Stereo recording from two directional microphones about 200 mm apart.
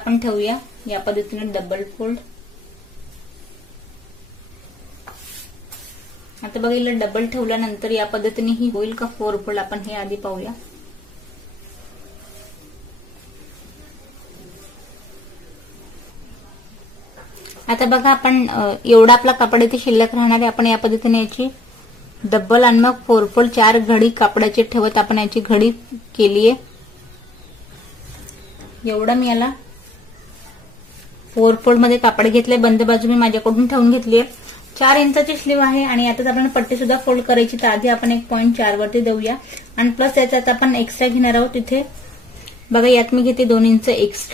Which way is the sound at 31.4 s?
35° left (ahead or behind).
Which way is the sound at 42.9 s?
30° left (ahead or behind).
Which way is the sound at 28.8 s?
50° left (ahead or behind).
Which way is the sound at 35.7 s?
35° left (ahead or behind).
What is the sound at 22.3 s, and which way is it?
Speech, 20° left (ahead or behind).